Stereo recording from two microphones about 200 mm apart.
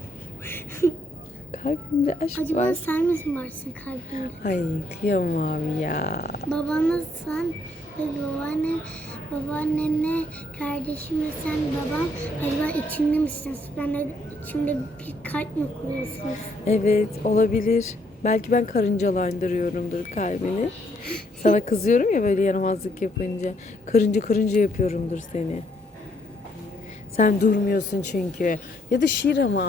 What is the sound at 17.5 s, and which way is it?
A woman's voice, 50° left (ahead or behind).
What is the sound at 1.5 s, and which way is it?
Speech, 40° left (ahead or behind).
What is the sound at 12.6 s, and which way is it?
Child singing, 10° left (ahead or behind).